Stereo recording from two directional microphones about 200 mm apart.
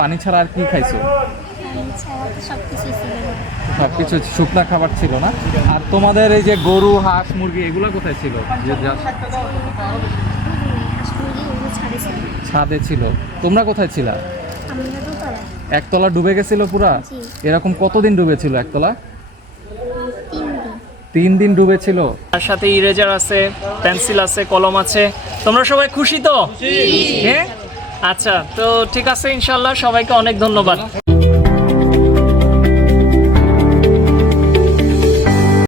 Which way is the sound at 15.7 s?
45° right (ahead or behind).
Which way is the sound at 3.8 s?
45° right (ahead or behind).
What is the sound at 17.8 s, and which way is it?
Speech, 45° right (ahead or behind).